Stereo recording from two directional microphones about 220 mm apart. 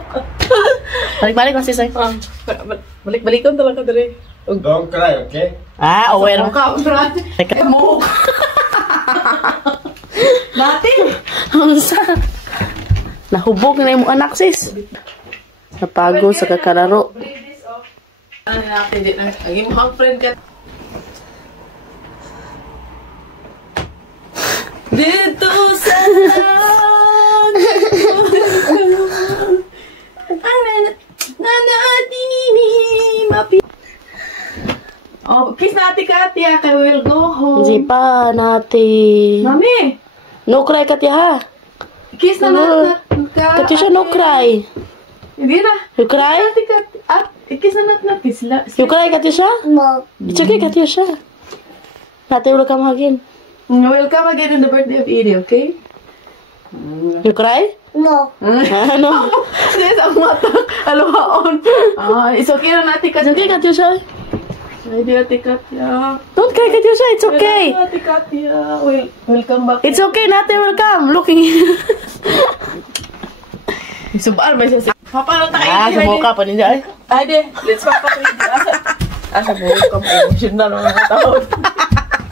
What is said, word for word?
Balik-balik masih say. Ah, balik-balikan talaga dere. Don't cry, okay? Ah, aware ka. Teka mo. Natin. Unsa? Nahubog na yung anak sis. Napago sa kakalaro. Ano natin din? Aging mga friend ka. Dito sa oh, kiss natin ka, Tia. I will go home. Hindi pa natin. Mami! No cry ka, Tia, ha? Kiss na natin ka. Kati siya no cry. Hindi na. You cry? At, kiss na natin natin. You cry, Kati siya? No. It's okay, Kati siya. Natin, welcome again. Welcome again on the birthday of Edie, okay? You cry? No. Ano? Yes, ang mata. Aluhaon. Ah, it's okay na natin, Kati. It's okay, Kati siya. Hindi natin, Katya. Don't cry, Katyusha. It's okay. Wala natin, Katya. Well, welcome back. It's okay, natin. Welcome. Looking. Subaan ba siya? Papa, na tayo. Ah, sumuka pa ninja. Ay, di. Let's papa. Asa. Asa, welcome. Emotional mga tao.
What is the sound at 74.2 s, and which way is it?
Speech, 35° left (ahead or behind).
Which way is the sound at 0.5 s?
5° left (ahead or behind).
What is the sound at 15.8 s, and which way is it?
Speech, 10° left (ahead or behind).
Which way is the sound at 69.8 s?
10° left (ahead or behind).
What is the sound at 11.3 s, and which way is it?
Speech, 20° left (ahead or behind).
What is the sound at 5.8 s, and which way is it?
Speech, 5° left (ahead or behind).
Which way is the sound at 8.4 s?
20° left (ahead or behind).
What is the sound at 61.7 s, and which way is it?
A woman's voice, 20° left (ahead or behind).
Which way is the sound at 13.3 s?
15° left (ahead or behind).